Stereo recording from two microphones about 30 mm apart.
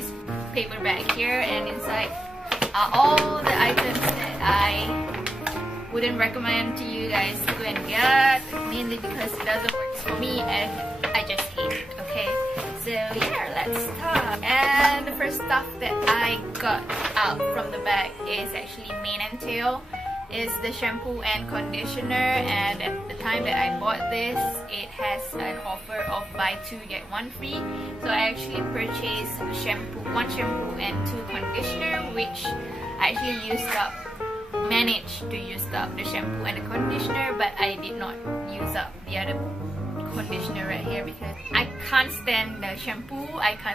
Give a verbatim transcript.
paper bag here, and inside are all the items that I wouldn't recommend to you guys to go and get, mainly because it doesn't work for me and I just hate it. Okay, so yeah, let's start. And the first stuff that I got out from the bag is actually mane and tail. It's the shampoo and conditioner, and at the time that I bought this, it has an offer of buy two get one free. So I actually purchased shampoo, one shampoo and two conditioner, which I actually used up, managed to use up the shampoo and the conditioner, but I did not use up the other conditioner right here because I can't stand the shampoo, I can't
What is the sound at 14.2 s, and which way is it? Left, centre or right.
Speech, centre.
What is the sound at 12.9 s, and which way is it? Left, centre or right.
Speech, centre.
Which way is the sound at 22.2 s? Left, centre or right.
Centre.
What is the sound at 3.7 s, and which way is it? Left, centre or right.
Speech, centre.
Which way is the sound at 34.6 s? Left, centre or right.
Centre.